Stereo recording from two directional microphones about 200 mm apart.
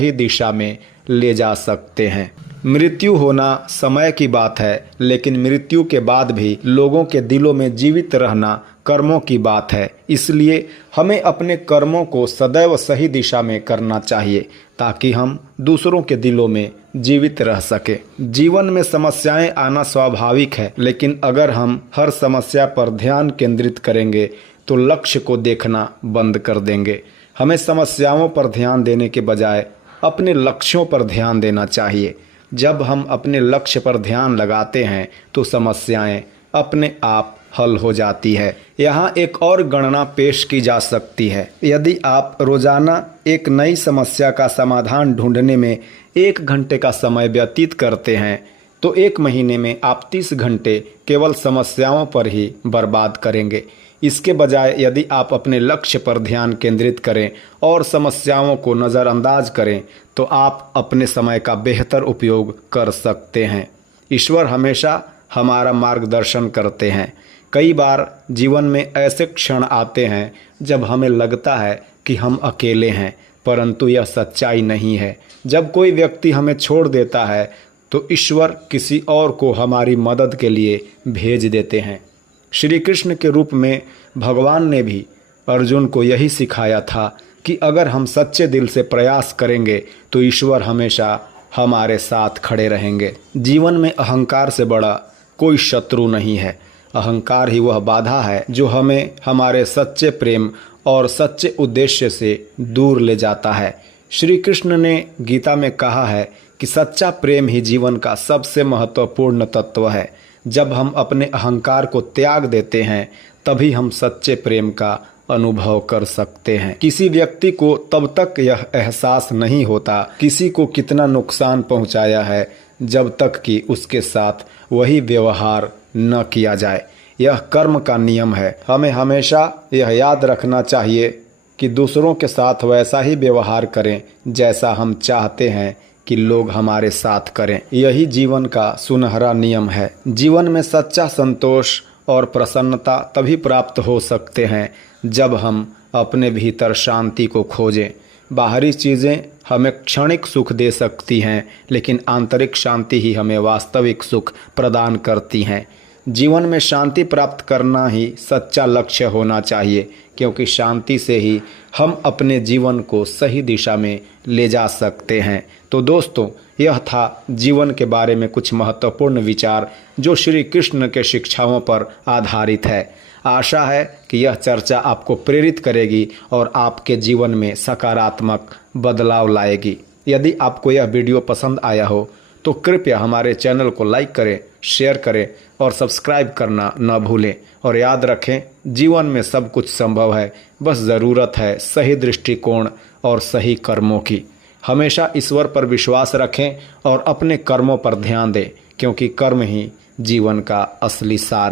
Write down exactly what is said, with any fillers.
ही दिशा में ले जा सकते हैं। मृत्यु होना समय की बात है, लेकिन मृत्यु के बाद भी लोगों के दिलों में जीवित रहना कर्मों की बात है। इसलिए हमें अपने कर्मों को सदैव सही दिशा में करना चाहिए ताकि हम दूसरों के दिलों में जीवित रह सके। जीवन में समस्याएं आना स्वाभाविक है, लेकिन अगर हम हर समस्या पर ध्यान केंद्रित करेंगे तो लक्ष्य को देखना बंद कर देंगे। हमें समस्याओं पर ध्यान देने के बजाय अपने लक्ष्यों पर ध्यान देना चाहिए। जब हम अपने लक्ष्य पर ध्यान लगाते हैं तो समस्याएं अपने आप हल हो जाती है। यहाँ एक और गणना पेश की जा सकती है। यदि आप रोजाना एक नई समस्या का समाधान ढूंढने में एक घंटे का समय व्यतीत करते हैं तो एक महीने में आप तीस घंटे केवल समस्याओं पर ही बर्बाद करेंगे। इसके बजाय यदि आप अपने लक्ष्य पर ध्यान केंद्रित करें और समस्याओं को नज़रअंदाज करें तो आप अपने समय का बेहतर उपयोग कर सकते हैं। ईश्वर हमेशा हमारा मार्गदर्शन करते हैं। कई बार जीवन में ऐसे क्षण आते हैं जब हमें लगता है कि हम अकेले हैं, परंतु यह सच्चाई नहीं है। जब कोई व्यक्ति हमें छोड़ देता है तो ईश्वर किसी और को हमारी मदद के लिए भेज देते हैं। श्री कृष्ण के रूप में भगवान ने भी अर्जुन को यही सिखाया था कि अगर हम सच्चे दिल से प्रयास करेंगे तो ईश्वर हमेशा हमारे साथ खड़े रहेंगे। जीवन में अहंकार से बड़ा कोई शत्रु नहीं है। अहंकार ही वह बाधा है जो हमें हमारे सच्चे प्रेम और सच्चे उद्देश्य से दूर ले जाता है। श्री कृष्ण ने गीता में कहा है कि सच्चा प्रेम ही जीवन का सबसे महत्वपूर्ण तत्व है। जब हम अपने अहंकार को त्याग देते हैं तभी हम सच्चे प्रेम का अनुभव कर सकते हैं। किसी व्यक्ति को तब तक यह एहसास नहीं होता किसी को कितना नुकसान पहुंचाया है जब तक कि उसके साथ वही व्यवहार न किया जाए। यह कर्म का नियम है। हमें हमेशा यह याद रखना चाहिए कि दूसरों के साथ वैसा ही व्यवहार करें जैसा हम चाहते हैं कि लोग हमारे साथ करें। यही जीवन का सुनहरा नियम है। जीवन में सच्चा संतोष और प्रसन्नता तभी प्राप्त हो सकते हैं जब हम अपने भीतर शांति को खोजें। बाहरी चीज़ें हमें क्षणिक सुख दे सकती हैं, लेकिन आंतरिक शांति ही हमें वास्तविक सुख प्रदान करती हैं। जीवन में शांति प्राप्त करना ही सच्चा लक्ष्य होना चाहिए, क्योंकि शांति से ही हम अपने जीवन को सही दिशा में ले जा सकते हैं। तो दोस्तों, यह था जीवन के बारे में कुछ महत्वपूर्ण विचार जो श्री कृष्ण के शिक्षाओं पर आधारित है। आशा है कि यह चर्चा आपको प्रेरित करेगी और आपके जीवन में सकारात्मक बदलाव लाएगी। यदि आपको यह वीडियो पसंद आया हो तो कृपया हमारे चैनल को लाइक करें, शेयर करें और सब्सक्राइब करना न भूलें। और याद रखें, जीवन में सब कुछ संभव है, बस ज़रूरत है सही दृष्टिकोण और सही कर्मों की। हमेशा ईश्वर पर विश्वास रखें और अपने कर्मों पर ध्यान दें, क्योंकि कर्म ही जीवन का असली सार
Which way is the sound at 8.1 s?
35° right (ahead or behind).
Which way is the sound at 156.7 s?
35° right (ahead or behind).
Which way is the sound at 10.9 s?
15° right (ahead or behind).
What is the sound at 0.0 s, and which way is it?
A man's voice, 25° right (ahead or behind).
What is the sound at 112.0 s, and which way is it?
Speech, 30° right (ahead or behind).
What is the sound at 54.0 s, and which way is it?
Speech, 25° right (ahead or behind).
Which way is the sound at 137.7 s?
20° right (ahead or behind).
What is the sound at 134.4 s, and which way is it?
Speech, 25° right (ahead or behind).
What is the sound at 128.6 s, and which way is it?
A man's voice, 15° right (ahead or behind).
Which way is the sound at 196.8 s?
40° right (ahead or behind).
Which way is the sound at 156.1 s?
30° right (ahead or behind).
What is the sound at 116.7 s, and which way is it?
Speech, 25° right (ahead or behind).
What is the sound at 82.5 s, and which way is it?
Speech, 40° right (ahead or behind).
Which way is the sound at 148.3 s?
25° right (ahead or behind).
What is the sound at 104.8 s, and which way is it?
A man's voice, 40° right (ahead or behind).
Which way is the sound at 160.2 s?
25° right (ahead or behind).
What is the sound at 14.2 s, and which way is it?
Speech, 45° right (ahead or behind).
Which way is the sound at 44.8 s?
40° right (ahead or behind).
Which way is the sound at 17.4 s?
45° right (ahead or behind).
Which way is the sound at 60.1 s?
50° right (ahead or behind).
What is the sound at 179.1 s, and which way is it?
Speech, 40° right (ahead or behind).